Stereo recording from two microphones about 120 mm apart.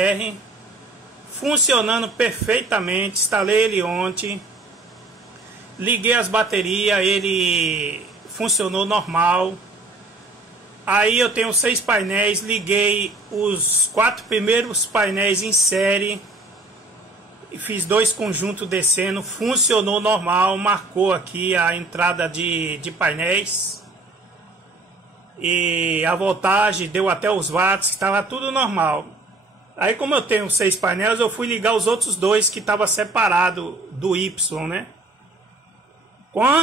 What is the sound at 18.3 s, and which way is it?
Speech, 10° right (ahead or behind).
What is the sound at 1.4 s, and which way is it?
Speech, 5° right (ahead or behind).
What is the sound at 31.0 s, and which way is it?
A man's voice, 10° right (ahead or behind).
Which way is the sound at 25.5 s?
10° right (ahead or behind).